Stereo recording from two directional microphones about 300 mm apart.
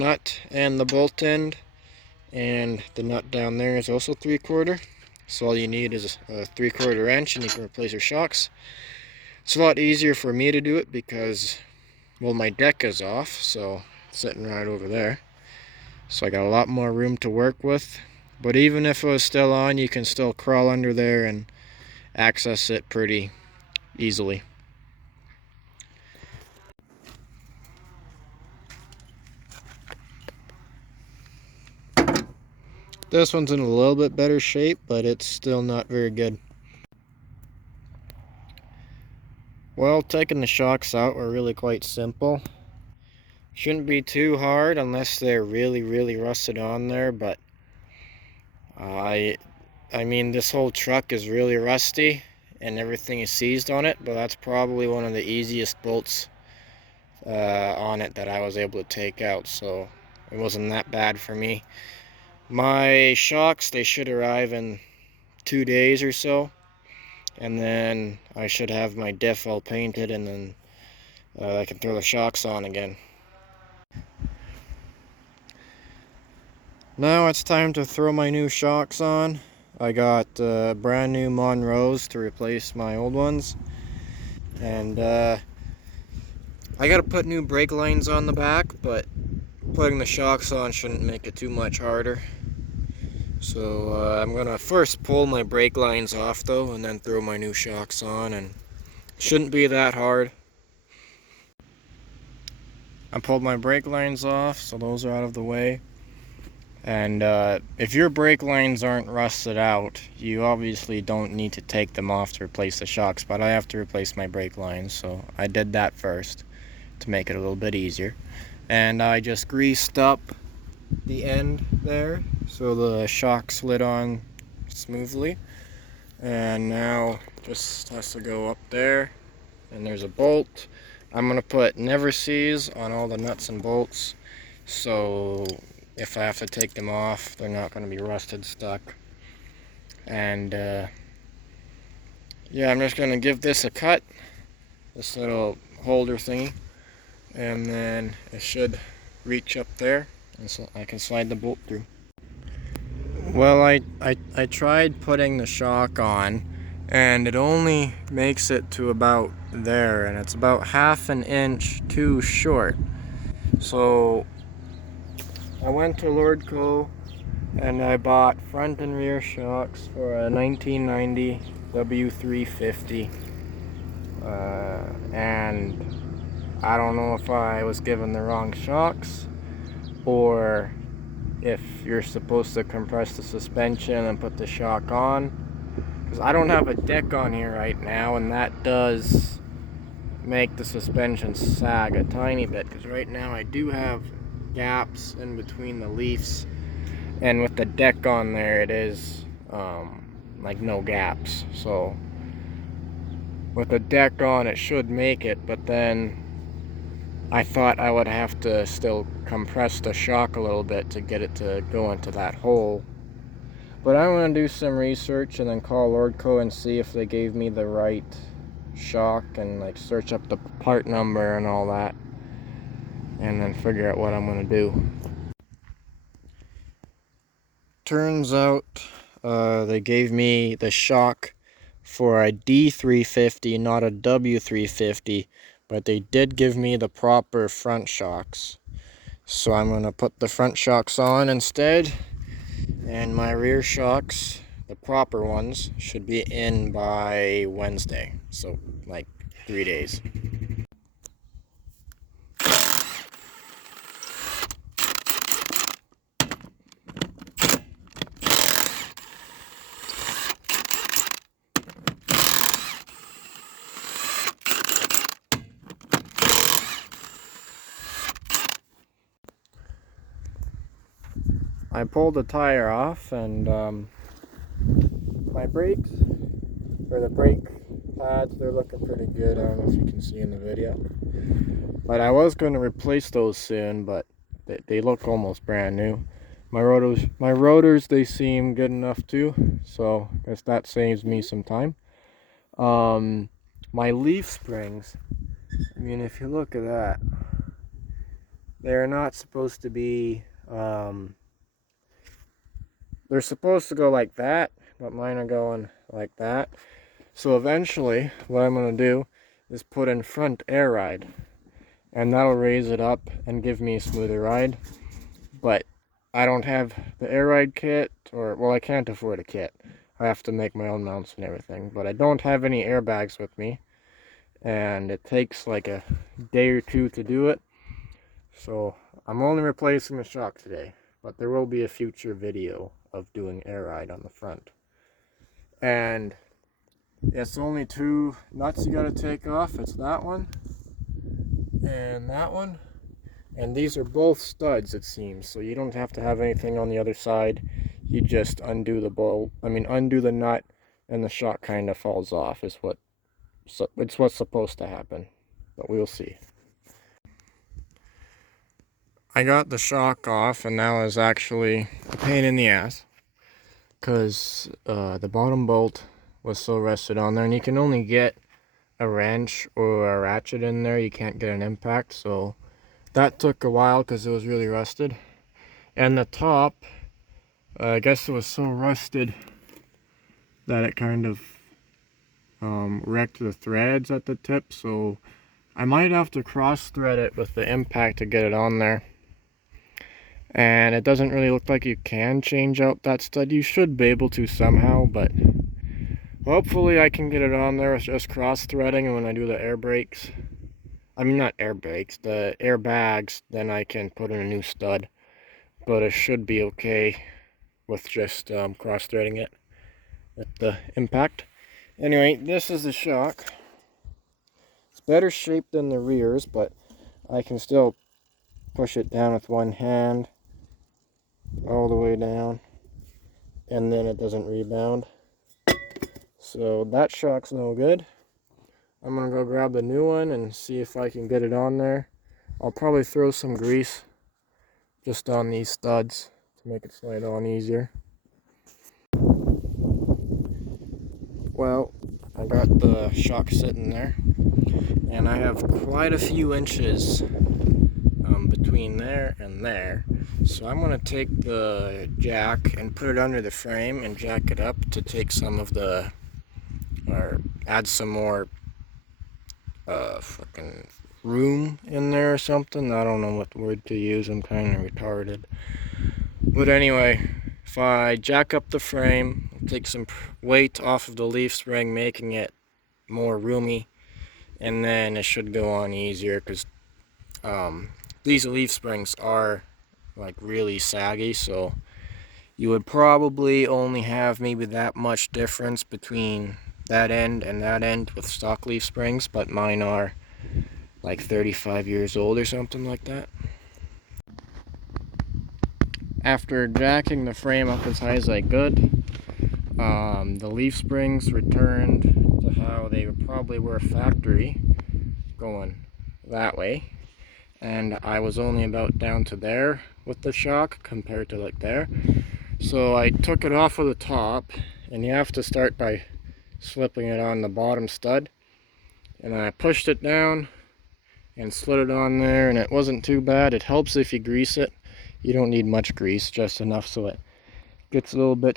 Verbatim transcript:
nut and the bolt end, and the nut down there is also three quarter. So all you need is a three quarter wrench and you can replace your shocks. It's a lot easier for me to do it because, well, my deck is off, so it's sitting right over there. So I got a lot more room to work with. But even if it was still on, you can still crawl under there and access it pretty easily. This one's in a little bit better shape, but it's still not very good. Well, taking the shocks out were really quite simple. Shouldn't be too hard unless they're really, really rusted on there, but I, I mean, this whole truck is really rusty and everything is seized on it, but that's probably one of the easiest bolts uh, on it that I was able to take out, so it wasn't that bad for me. My shocks, they should arrive in two days or so, and then I should have my diff all painted, and then uh, I can throw the shocks on again. Now it's time to throw my new shocks on. I got uh, brand new Monroes to replace my old ones, and uh, I gotta put new brake lines on the back, but putting the shocks on shouldn't make it too much harder. So uh, I'm gonna first pull my brake lines off though, and then throw my new shocks on, and it shouldn't be that hard. I pulled my brake lines off, so those are out of the way. And uh, if your brake lines aren't rusted out, you obviously don't need to take them off to replace the shocks, but I have to replace my brake lines, so I did that first to make it a little bit easier. And I just greased up the end there so the shock slid on smoothly, and now just has to go up there, and there's a bolt. I'm gonna put never seize on all the nuts and bolts, so if I have to take them off, they're not going to be rusted stuck. And uh, yeah, I'm just going to give this a cut, this little holder thingy, and then it should reach up there, and so I can slide the bolt through. Well, I, I, I tried putting the shock on, and it only makes it to about there, and it's about half an inch too short. So I went to Lordco and I bought front and rear shocks for a nineteen ninety W three fifty, uh, and I don't know if I was given the wrong shocks or if you're supposed to compress the suspension and put the shock on, because I don't have a deck on here right now, and that does make the suspension sag a tiny bit, because right now I do have gaps in between the leaves, and with the deck on there it is um, like no gaps. So with the deck on it should make it, but then I thought I would have to still compress the shock a little bit to get it to go into that hole. But I'm going to do some research and then call Lordco and see if they gave me the right shock, and like search up the part number and all that, and then figure out what I'm going to do. Turns out uh, they gave me the shock for a D three fifty, not a W three fifty, but they did give me the proper front shocks. So I'm going to put the front shocks on instead, and my rear shocks, the proper ones, should be in by Wednesday, so like three days. I pulled the tire off, and um, my brakes, or the brake pads, they're looking pretty good. I don't know if you can see in the video. But I was going to replace those soon, but they, they look almost brand new. My rotors, my rotors, they seem good enough too, so I guess that saves me some time. Um, my leaf springs, I mean, if you look at that, they're not supposed to be... Um, They're supposed to go like that, but mine are going like that. So eventually, what I'm going to do is put in front air ride. And that'll raise it up and give me a smoother ride. But I don't have the air ride kit, or, well, I can't afford a kit. I have to make my own mounts and everything. But I don't have any airbags with me. And it takes like a day or two to do it. So I'm only replacing the shock today. But there will be a future video of doing air ride on the front. And it's only two nuts you gotta take off. It's that one and that one. And these are both studs, it seems. So you don't have to have anything on the other side. You just undo the bolt, I mean undo the nut, and the shock kind of falls off. Is what so it's what's supposed to happen. But we'll see. I got the shock off, and that was actually a pain in the ass, because uh, the bottom bolt was so rested on there, and you can only get a wrench or a ratchet in there. You can't get an impact, so that took a while because it was really rusted. And the top, uh, I guess it was so rusted that it kind of um, wrecked the threads at the tip, so I might have to cross thread it with the impact to get it on there. And it doesn't really look like you can change out that stud. You should be able to somehow, but hopefully I can get it on there with just cross threading. And when I do the air brakes, I mean not air brakes, the air bags, then I can put in a new stud. But it should be okay with just um, cross threading it with the impact. Anyway, this is the shock. It's better shaped than the rears, but I can still push it down with one hand all the way down, and then it doesn't rebound. So that shock's no good. I'm gonna go grab the new one and see if I can get it on there. I'll probably throw some grease just on these studs to make it slide on easier. Well, I got the shock sitting there, and I have quite a few inches um, between there and there. So I'm going to take the jack and put it under the frame and jack it up to take some of the, or add some more uh, fucking room in there or something. I don't know what word to use, I'm kind of retarded. But anyway, if I jack up the frame, take some weight off of the leaf spring, making it more roomy, and then it should go on easier, because um, these leaf springs are like really saggy, so you would probably only have maybe that much difference between that end and that end with stock leaf springs, but mine are like thirty-five years old or something like that. After jacking the frame up as high as I could, um, the leaf springs returned to how they probably were factory, going that way. And I was only about down to there with the shock compared to like there. So I took it off of the top, and you have to start by slipping it on the bottom stud. And then I pushed it down and slid it on there, and it wasn't too bad. It helps if you grease it. You don't need much grease, just enough so it gets a little bit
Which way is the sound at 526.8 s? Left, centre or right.
Centre.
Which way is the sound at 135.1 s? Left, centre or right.
Centre.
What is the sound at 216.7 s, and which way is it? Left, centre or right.
Speech, centre.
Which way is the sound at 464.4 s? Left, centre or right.
Centre.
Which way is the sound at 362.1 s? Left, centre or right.
Centre.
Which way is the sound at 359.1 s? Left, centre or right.
Centre.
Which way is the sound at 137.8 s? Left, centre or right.
Centre.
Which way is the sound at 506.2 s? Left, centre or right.
Centre.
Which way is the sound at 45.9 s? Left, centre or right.
Centre.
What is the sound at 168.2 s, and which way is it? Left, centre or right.
Speech, centre.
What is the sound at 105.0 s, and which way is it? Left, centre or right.
Speech, centre.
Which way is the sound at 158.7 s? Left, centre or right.
Right.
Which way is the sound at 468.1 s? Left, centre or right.
Centre.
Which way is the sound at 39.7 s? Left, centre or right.
Centre.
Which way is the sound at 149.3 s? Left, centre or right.
Centre.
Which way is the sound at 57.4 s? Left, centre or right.
Centre.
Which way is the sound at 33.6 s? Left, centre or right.
Centre.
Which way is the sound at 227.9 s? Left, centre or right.
Centre.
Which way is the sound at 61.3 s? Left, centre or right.
Centre.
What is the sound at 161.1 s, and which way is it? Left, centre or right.
Speech, centre.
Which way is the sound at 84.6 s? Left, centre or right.
Centre.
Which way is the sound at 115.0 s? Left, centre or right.
Centre.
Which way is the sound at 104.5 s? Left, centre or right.
Right.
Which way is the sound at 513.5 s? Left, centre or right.
Centre.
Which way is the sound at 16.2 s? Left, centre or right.
Centre.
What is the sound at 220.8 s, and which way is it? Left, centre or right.
Speech, centre.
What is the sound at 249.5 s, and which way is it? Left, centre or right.
Speech, centre.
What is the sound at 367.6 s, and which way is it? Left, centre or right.
Speech, centre.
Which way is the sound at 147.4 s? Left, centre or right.
Centre.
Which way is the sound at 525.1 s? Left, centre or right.
Centre.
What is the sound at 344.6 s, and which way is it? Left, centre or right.
Speech, centre.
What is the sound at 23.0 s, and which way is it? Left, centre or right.
Speech, centre.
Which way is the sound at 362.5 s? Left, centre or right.
Right.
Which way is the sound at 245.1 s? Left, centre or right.
Centre.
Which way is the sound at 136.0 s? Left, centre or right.
Centre.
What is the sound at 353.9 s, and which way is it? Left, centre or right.
Speech, centre.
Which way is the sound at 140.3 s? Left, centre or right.
Centre.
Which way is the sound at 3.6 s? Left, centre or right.
Centre.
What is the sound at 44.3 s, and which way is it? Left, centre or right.
Speech, centre.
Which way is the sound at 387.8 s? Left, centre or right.
Centre.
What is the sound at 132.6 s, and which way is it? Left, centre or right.
Speech, centre.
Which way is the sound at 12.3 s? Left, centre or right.
Centre.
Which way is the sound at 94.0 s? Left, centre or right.
Centre.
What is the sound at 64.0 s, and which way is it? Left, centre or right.
Speech, centre.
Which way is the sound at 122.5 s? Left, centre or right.
Right.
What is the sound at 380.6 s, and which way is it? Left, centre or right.
Speech, centre.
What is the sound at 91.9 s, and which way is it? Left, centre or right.
Speech, centre.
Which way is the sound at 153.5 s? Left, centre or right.
Centre.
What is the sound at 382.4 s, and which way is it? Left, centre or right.
Speech, centre.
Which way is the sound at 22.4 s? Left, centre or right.
Centre.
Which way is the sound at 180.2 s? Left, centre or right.
Centre.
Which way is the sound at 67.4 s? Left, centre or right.
Centre.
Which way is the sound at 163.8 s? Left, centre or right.
Centre.